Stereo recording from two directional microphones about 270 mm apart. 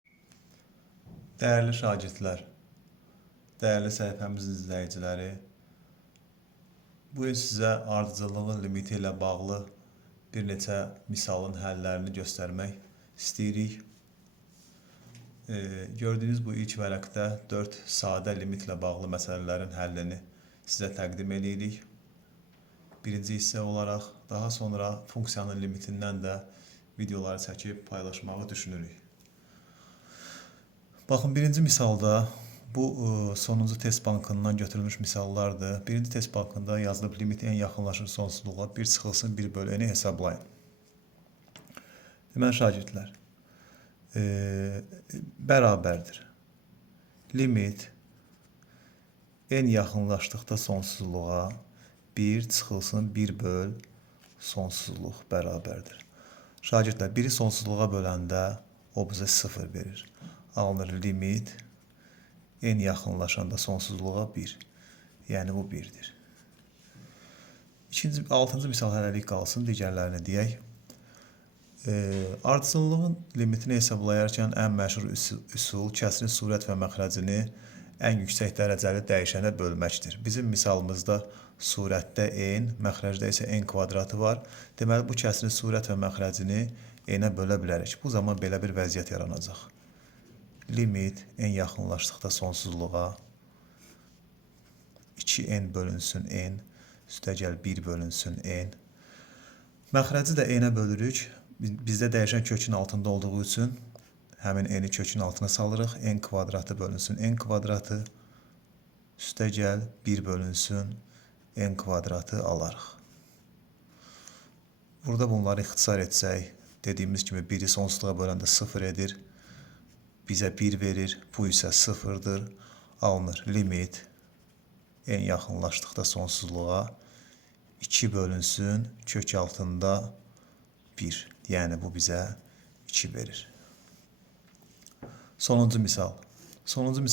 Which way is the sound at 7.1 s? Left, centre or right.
Right.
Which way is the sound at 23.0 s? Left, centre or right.
Right.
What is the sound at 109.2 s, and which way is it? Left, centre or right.
A man's voice, right.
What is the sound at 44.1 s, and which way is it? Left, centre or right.
Speech, right.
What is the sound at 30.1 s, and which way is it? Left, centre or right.
Sniff, right.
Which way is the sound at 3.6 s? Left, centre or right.
Right.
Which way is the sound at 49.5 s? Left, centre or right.
Right.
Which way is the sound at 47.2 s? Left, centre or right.
Right.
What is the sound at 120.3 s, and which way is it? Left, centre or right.
A man's voice, right.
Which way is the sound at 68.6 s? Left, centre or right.
Right.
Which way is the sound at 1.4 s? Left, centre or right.
Right.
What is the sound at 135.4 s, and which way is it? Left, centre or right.
Speech, right.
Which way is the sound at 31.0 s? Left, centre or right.
Right.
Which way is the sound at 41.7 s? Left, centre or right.
Right.